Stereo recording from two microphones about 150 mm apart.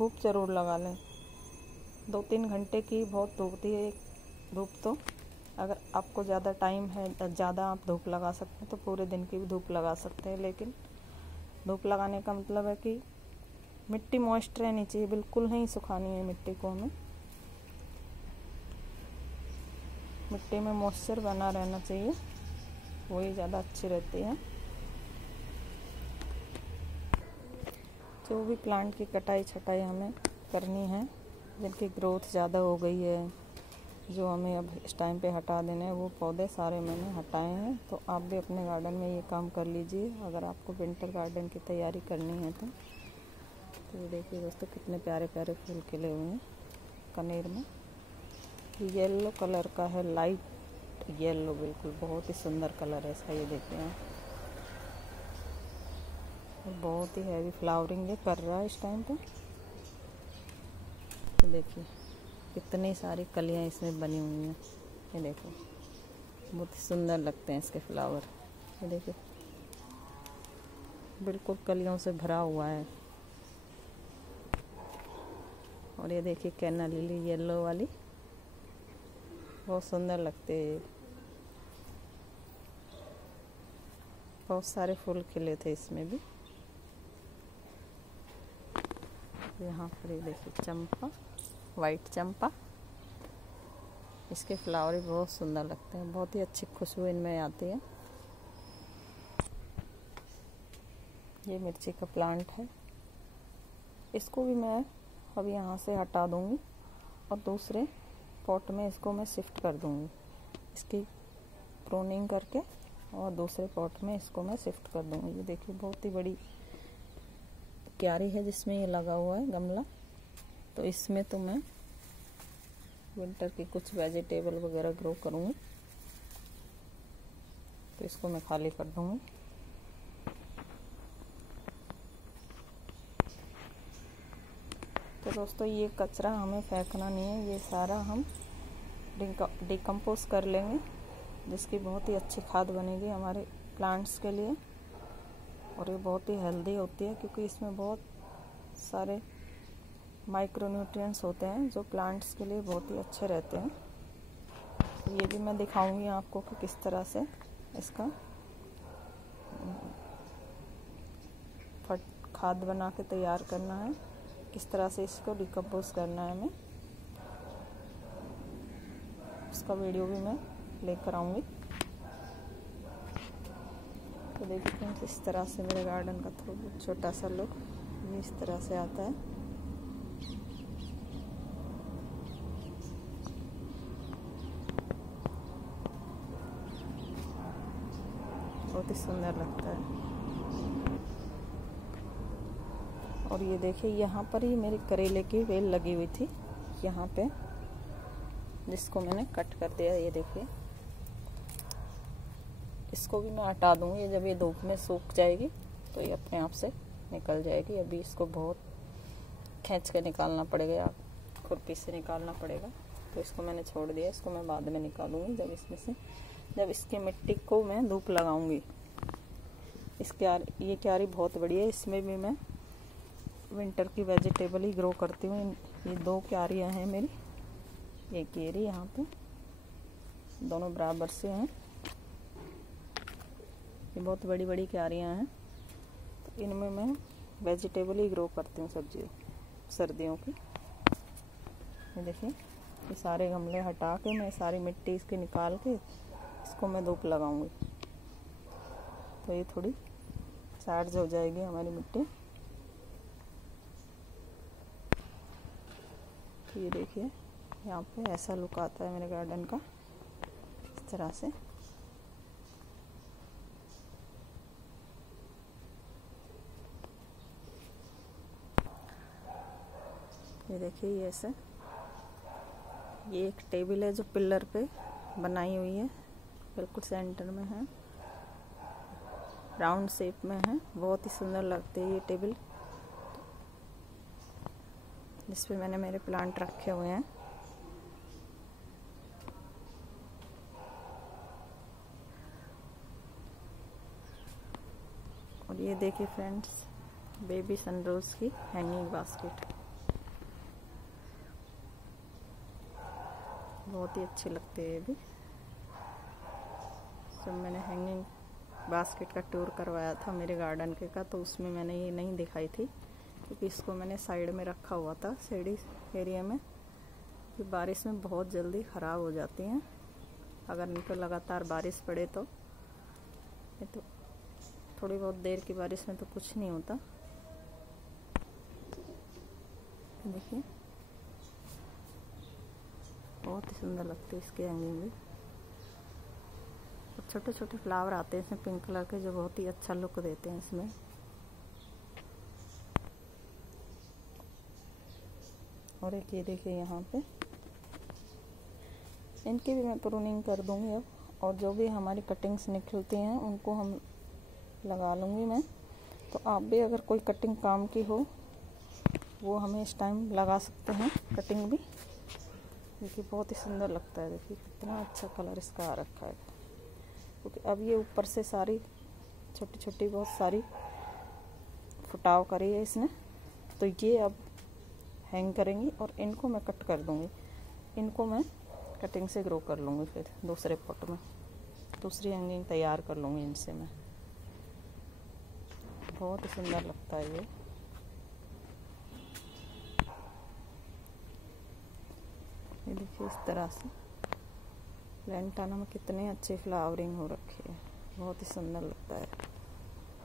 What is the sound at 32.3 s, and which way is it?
A woman's voice, 40° right (ahead or behind).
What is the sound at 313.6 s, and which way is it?
Speech, 10° right (ahead or behind).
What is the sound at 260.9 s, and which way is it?
Speech, 20° right (ahead or behind).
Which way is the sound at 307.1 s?
5° right (ahead or behind).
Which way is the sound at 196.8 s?
35° right (ahead or behind).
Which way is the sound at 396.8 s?
15° right (ahead or behind).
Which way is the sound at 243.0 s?
25° right (ahead or behind).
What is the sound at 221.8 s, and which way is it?
Speech, 5° right (ahead or behind).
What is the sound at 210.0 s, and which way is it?
Speech, 20° right (ahead or behind).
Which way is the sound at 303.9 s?
10° left (ahead or behind).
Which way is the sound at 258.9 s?
20° right (ahead or behind).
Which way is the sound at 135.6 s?
20° right (ahead or behind).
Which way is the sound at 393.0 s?
10° right (ahead or behind).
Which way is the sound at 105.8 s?
30° right (ahead or behind).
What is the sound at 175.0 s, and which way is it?
A woman's voice, 25° right (ahead or behind).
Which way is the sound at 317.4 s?
5° right (ahead or behind).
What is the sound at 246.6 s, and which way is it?
Speech, 20° right (ahead or behind).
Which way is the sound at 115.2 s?
20° right (ahead or behind).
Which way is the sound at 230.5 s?
20° right (ahead or behind).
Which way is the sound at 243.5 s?
30° right (ahead or behind).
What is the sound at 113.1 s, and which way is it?
Speech, 15° right (ahead or behind).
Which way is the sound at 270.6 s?
20° right (ahead or behind).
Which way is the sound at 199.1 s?
5° right (ahead or behind).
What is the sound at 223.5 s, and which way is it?
Speech, 10° right (ahead or behind).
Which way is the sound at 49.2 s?
25° right (ahead or behind).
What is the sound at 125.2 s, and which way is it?
Speech, 45° right (ahead or behind).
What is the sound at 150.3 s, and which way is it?
Speech, 15° right (ahead or behind).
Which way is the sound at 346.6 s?
25° right (ahead or behind).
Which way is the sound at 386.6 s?
40° right (ahead or behind).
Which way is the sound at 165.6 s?
15° right (ahead or behind).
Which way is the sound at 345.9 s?
10° right (ahead or behind).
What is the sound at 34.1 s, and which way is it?
Speech, 30° right (ahead or behind).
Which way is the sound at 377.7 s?
25° right (ahead or behind).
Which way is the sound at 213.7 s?
15° right (ahead or behind).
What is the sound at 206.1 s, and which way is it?
Speech, 25° right (ahead or behind).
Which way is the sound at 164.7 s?
20° right (ahead or behind).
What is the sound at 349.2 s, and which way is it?
Speech, 25° right (ahead or behind).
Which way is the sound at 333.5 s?
10° right (ahead or behind).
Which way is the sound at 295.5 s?
Centre (ahead or behind).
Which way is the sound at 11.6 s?
10° right (ahead or behind).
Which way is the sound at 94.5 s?
10° right (ahead or behind).